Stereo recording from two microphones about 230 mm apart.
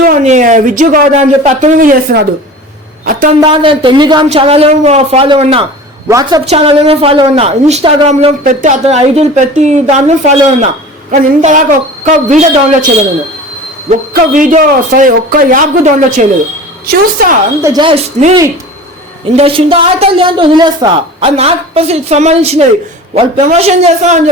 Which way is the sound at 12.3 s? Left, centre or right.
Right.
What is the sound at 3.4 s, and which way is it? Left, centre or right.
A woman's voice, right.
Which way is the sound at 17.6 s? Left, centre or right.
Centre.